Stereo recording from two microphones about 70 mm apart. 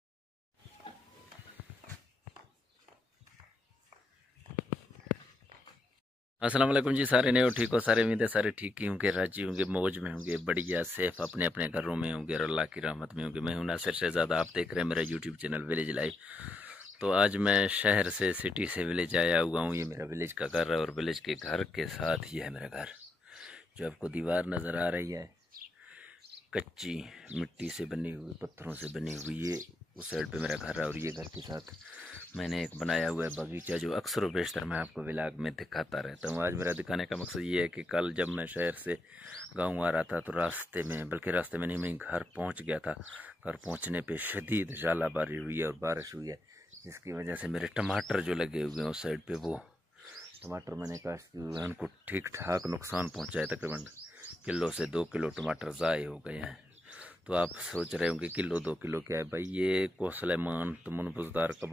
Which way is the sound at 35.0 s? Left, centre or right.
Centre.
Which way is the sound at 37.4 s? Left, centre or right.
Centre.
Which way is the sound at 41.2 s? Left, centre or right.
Right.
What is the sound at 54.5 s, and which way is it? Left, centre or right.
Speech, centre.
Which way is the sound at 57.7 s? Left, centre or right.
Centre.